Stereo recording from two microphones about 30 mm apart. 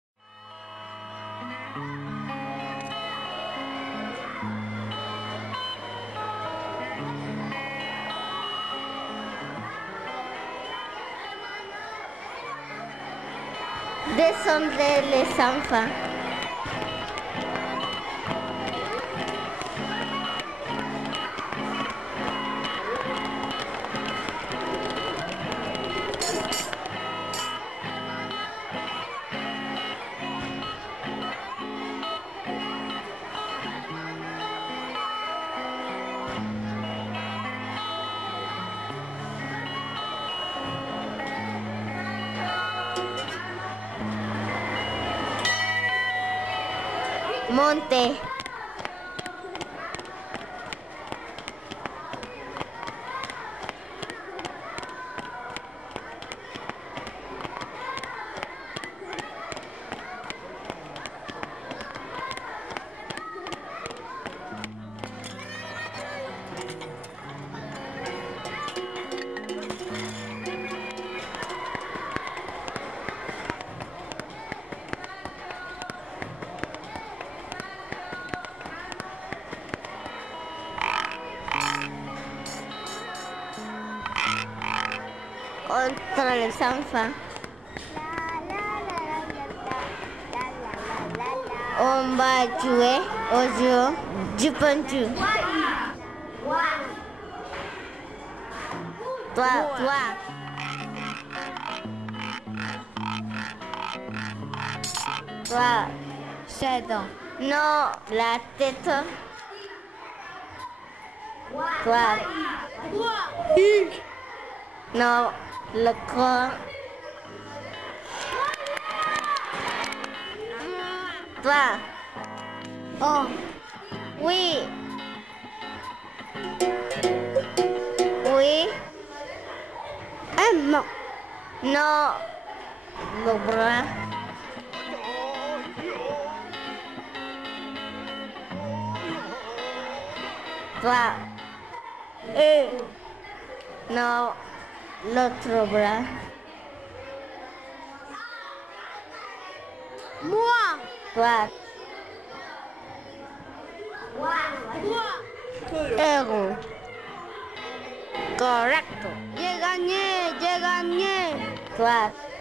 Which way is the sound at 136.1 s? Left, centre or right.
Right.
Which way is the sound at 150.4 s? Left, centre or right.
Centre.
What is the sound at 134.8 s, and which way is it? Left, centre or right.
Music, centre.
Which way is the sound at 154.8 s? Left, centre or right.
Right.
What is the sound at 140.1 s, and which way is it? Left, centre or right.
Music, right.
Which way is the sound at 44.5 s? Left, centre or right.
Right.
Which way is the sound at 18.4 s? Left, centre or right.
Centre.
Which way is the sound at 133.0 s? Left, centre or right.
Centre.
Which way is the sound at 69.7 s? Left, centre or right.
Right.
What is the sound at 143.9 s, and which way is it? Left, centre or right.
Speech, centre.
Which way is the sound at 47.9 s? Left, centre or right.
Right.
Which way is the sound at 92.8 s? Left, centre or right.
Centre.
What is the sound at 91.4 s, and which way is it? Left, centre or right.
Music, centre.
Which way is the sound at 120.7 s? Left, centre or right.
Centre.